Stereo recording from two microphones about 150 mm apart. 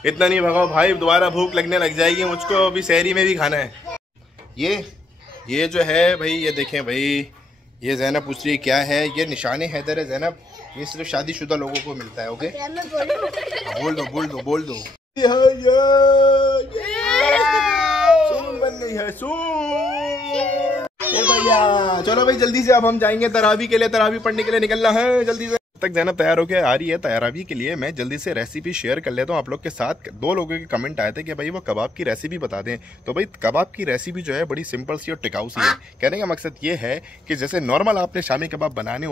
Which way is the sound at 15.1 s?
30° left (ahead or behind).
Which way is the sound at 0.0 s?
5° right (ahead or behind).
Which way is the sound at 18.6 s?
30° left (ahead or behind).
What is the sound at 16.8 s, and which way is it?
Baby cry, 5° left (ahead or behind).